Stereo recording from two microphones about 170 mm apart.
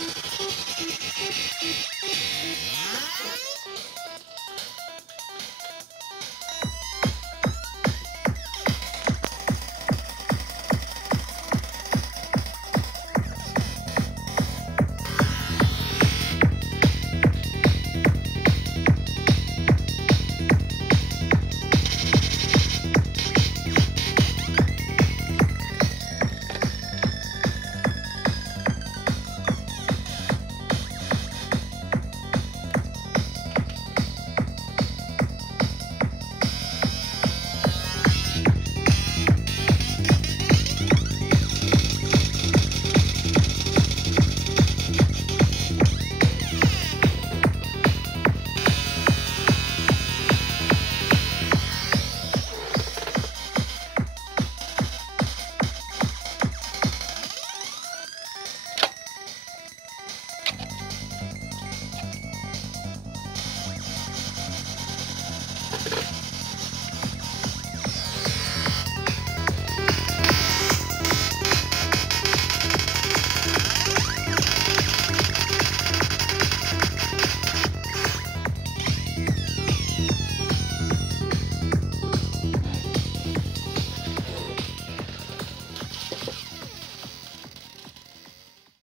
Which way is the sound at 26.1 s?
45° right (ahead or behind).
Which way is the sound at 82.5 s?
50° left (ahead or behind).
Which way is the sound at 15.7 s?
35° left (ahead or behind).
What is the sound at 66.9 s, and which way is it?
Music, 35° right (ahead or behind).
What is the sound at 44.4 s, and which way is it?
Music, 60° left (ahead or behind).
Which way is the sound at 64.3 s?
35° right (ahead or behind).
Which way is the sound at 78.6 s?
50° left (ahead or behind).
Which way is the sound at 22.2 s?
50° left (ahead or behind).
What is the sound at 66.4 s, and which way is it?
Music, 40° right (ahead or behind).